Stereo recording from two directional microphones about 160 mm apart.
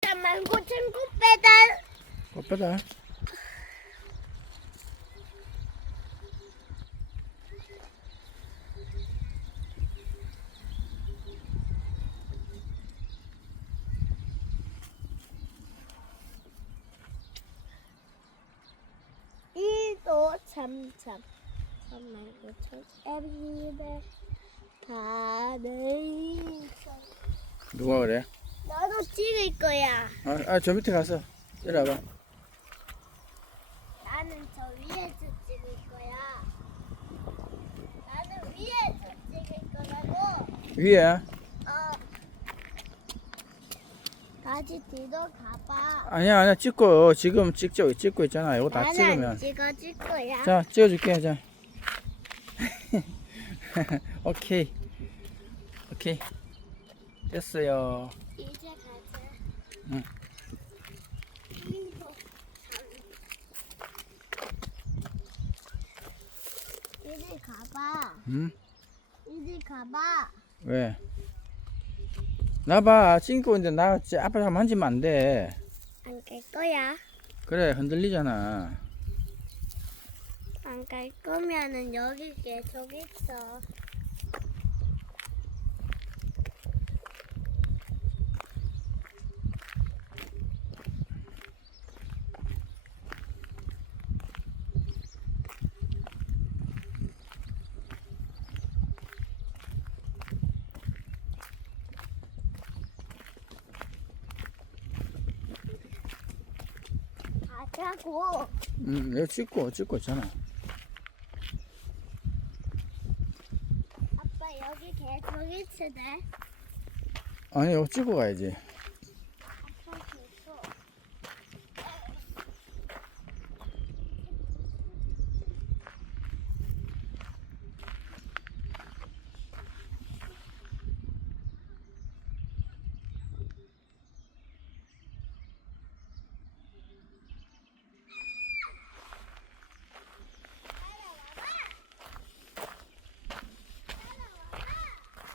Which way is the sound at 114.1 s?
45° right (ahead or behind).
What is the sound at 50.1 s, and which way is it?
Speech, 50° right (ahead or behind).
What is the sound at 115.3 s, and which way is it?
Speech, 85° right.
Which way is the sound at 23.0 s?
30° right (ahead or behind).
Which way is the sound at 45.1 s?
40° right (ahead or behind).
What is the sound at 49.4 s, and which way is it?
Speech, 70° right (ahead or behind).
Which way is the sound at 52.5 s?
10° left (ahead or behind).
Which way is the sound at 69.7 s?
25° right (ahead or behind).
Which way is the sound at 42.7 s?
30° right (ahead or behind).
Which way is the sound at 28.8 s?
25° right (ahead or behind).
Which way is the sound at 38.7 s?
45° right (ahead or behind).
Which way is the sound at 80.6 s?
50° right (ahead or behind).